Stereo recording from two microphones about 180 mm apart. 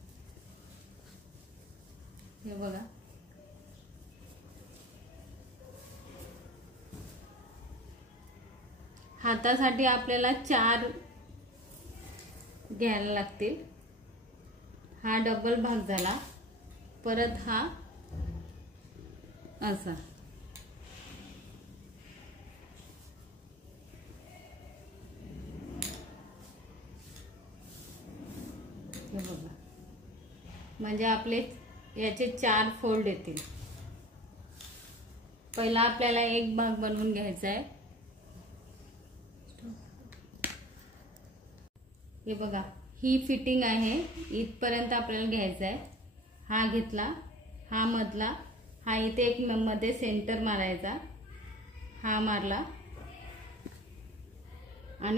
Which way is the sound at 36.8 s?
50° right (ahead or behind).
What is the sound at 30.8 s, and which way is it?
A woman's voice, 45° right (ahead or behind).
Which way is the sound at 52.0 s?
45° right (ahead or behind).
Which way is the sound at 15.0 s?
45° right (ahead or behind).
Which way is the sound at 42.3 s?
45° right (ahead or behind).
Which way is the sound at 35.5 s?
35° right (ahead or behind).